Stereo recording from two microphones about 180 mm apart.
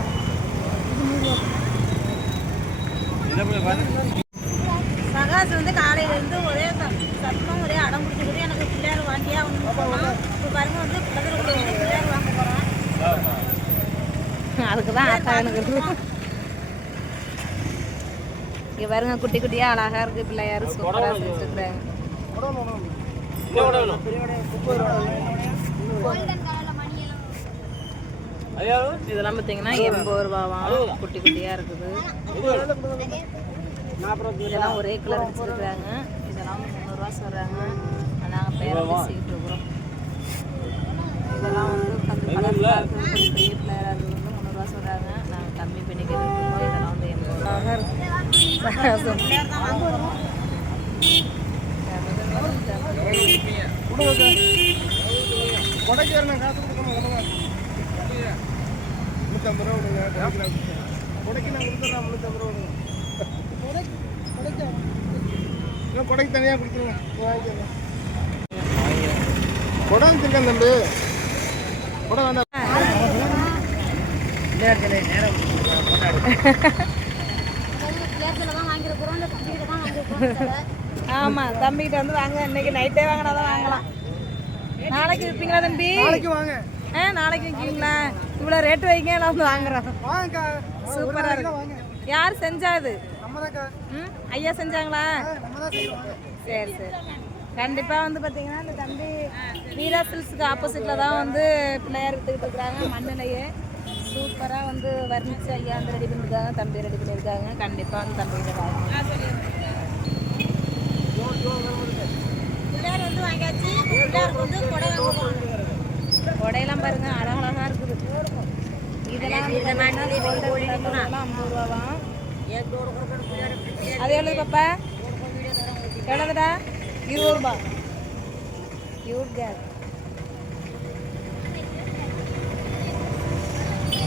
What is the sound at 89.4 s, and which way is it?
Speech, 5° left (ahead or behind).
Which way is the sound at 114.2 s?
5° left (ahead or behind).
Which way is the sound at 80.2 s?
5° left (ahead or behind).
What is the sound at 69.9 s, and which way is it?
Speech, 45° left (ahead or behind).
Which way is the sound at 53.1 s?
60° right (ahead or behind).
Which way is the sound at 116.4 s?
5° left (ahead or behind).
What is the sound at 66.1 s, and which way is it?
Speech, 65° left (ahead or behind).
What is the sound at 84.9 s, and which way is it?
Speech, 15° right (ahead or behind).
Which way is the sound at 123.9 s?
Centre (ahead or behind).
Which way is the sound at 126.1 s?
Centre (ahead or behind).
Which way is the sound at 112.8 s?
5° left (ahead or behind).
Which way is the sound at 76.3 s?
10° left (ahead or behind).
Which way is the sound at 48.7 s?
15° left (ahead or behind).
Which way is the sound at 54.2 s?
60° right (ahead or behind).